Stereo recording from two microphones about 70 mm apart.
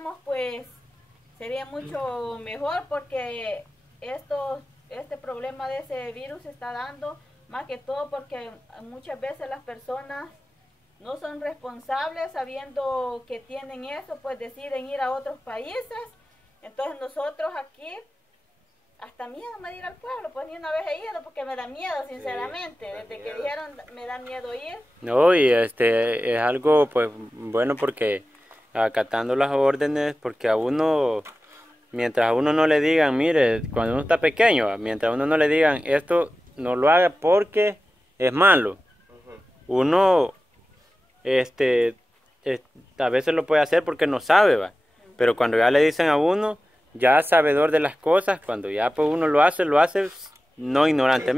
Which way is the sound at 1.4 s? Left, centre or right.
Centre.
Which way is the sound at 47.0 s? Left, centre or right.
Right.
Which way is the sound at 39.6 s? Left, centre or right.
Centre.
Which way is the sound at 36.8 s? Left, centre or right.
Right.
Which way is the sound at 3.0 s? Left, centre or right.
Left.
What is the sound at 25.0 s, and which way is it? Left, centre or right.
Speech, centre.